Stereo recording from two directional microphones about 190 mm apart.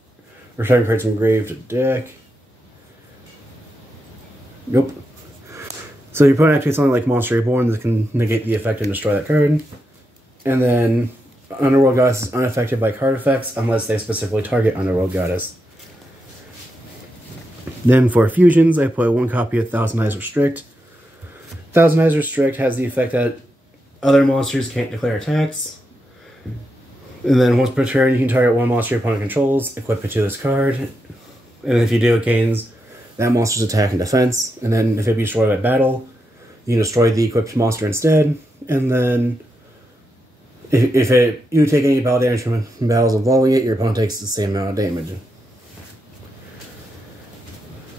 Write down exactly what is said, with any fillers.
Return cards engraved to deck. Nope. So your opponent activates something like Monster Reborn that can negate the effect and destroy that card. And then Underworld Goddess is unaffected by card effects unless they specifically target Underworld Goddess. Then for fusions, I play one copy of Thousand Eyes Restrict. Thousand Eyes Restrict has the effect that other monsters can't declare attacks. And then once per turn, you can target one monster your opponent controls, equip it to this card. And if you do, it gains that monster's attack and defense. And then if it be destroyed by battle, you can destroy the equipped monster instead. And then if, if it you take any battle damage from battles involving it, your opponent takes the same amount of damage.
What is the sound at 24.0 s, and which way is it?
Speech, centre (ahead or behind).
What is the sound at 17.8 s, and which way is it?
Speech, 10° right (ahead or behind).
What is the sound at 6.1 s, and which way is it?
Speech, 15° right (ahead or behind).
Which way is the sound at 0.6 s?
10° right (ahead or behind).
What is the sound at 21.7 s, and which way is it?
Speech, 10° right (ahead or behind).